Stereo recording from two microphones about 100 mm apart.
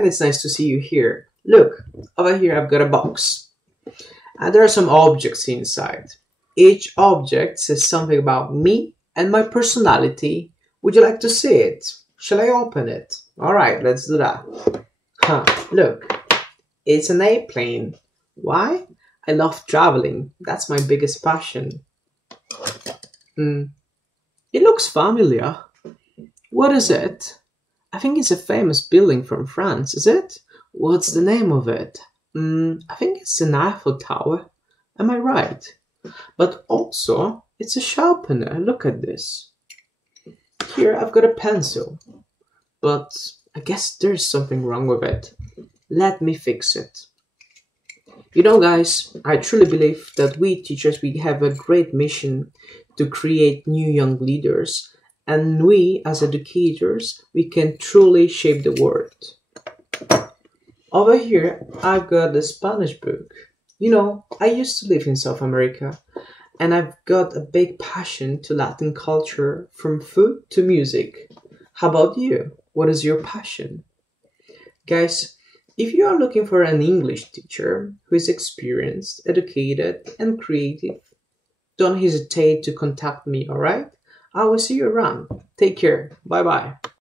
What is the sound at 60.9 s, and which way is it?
Speech, 5° right (ahead or behind).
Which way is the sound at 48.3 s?
5° right (ahead or behind).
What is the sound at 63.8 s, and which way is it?
Speech, centre (ahead or behind).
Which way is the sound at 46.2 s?
5° right (ahead or behind).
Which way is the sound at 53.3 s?
5° right (ahead or behind).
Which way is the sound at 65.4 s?
Centre (ahead or behind).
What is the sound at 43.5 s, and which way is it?
Speech, 5° right (ahead or behind).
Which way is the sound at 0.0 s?
5° right (ahead or behind).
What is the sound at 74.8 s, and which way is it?
Speech, 5° right (ahead or behind).